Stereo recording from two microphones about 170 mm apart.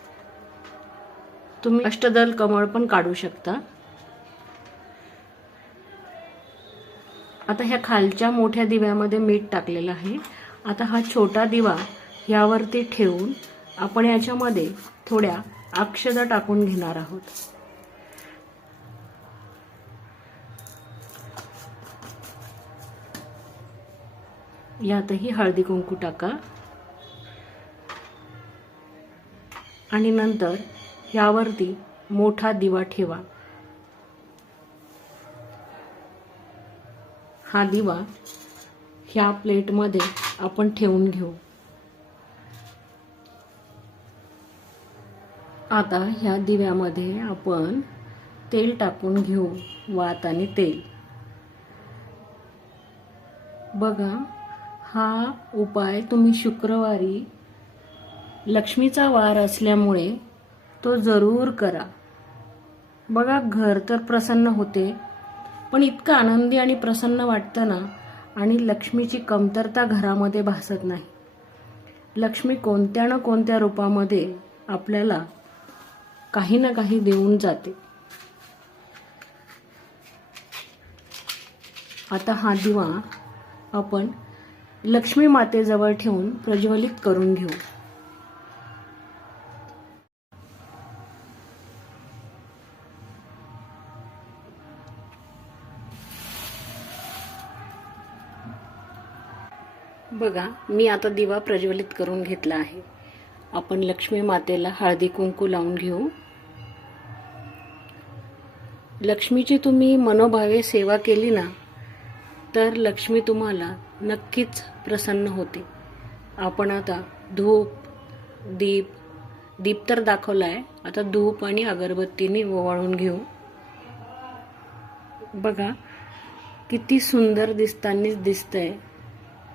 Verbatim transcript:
तुम्ही अष्टदल कमळ पण काढू शकता। आता ह्या खालच्या मोठ्या दिव्यामध्ये मीठ टाकलेलं आहे। आता हा छोटा दिवा यावरती ठेवून आपण याच्यामध्ये थोड्या अक्षदा टाकून घेणार आहोत। यातही हळदी कुंकू टाका आणि नंतर यावरती मोठा दिवा ठेवा। हा दिवा ह्या प्लेटमध्ये आपण ठेवून घेऊ। आता ह्या दिव्यामध्ये आपण तेल टाकून घेऊ, वात आणि तेल। बघा, हा उपाय तुम्ही शुक्रवारी, लक्ष्मीचा वार असल्यामुळे तो जरूर करा। बघा, घर तर प्रसन्न होते, पण इतकं आनंदी आणि प्रसन्न वाटतं ना, आणि लक्ष्मीची कमतरता घरामध्ये भासत नाही। लक्ष्मी कोणत्या ना कोणत्या रूपामध्ये आपल्याला काही ना काही देऊन जाते। आता हा दिवा आपण लक्ष्मी मातेजवळ ठेवून प्रज्वलित करून घेऊ। बघा, मी आता दिवा प्रज्वलित करून घेतला आहे। आपण लक्ष्मी मातेला हळदी कुंकू लावून घेऊ। लक्ष्मीची तुम्ही मनोभावे सेवा केली ना, तर लक्ष्मी तुम्हाला नक्कीच प्रसन्न होते। आपण आता धूप, दीप, दीप तर दाखवलाय, आता धूप आणि अगरबत्तीने ओवाळून घेऊ। बघा, किती सुंदर दिसतानीच दिसतंय।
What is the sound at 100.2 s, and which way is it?
A woman's voice, 15° left (ahead or behind).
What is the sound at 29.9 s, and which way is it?
A woman's voice, 10° left (ahead or behind).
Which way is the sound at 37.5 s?
15° left (ahead or behind).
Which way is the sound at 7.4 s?
10° left (ahead or behind).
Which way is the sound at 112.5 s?
25° left (ahead or behind).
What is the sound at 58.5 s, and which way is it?
Speech, 40° left (ahead or behind).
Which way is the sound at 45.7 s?
20° left (ahead or behind).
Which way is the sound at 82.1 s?
15° left (ahead or behind).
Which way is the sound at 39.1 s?
35° left (ahead or behind).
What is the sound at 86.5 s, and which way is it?
A woman's voice, 25° left (ahead or behind).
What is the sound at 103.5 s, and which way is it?
A woman's voice, 30° left (ahead or behind).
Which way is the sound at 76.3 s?
25° left (ahead or behind).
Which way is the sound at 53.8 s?
20° left (ahead or behind).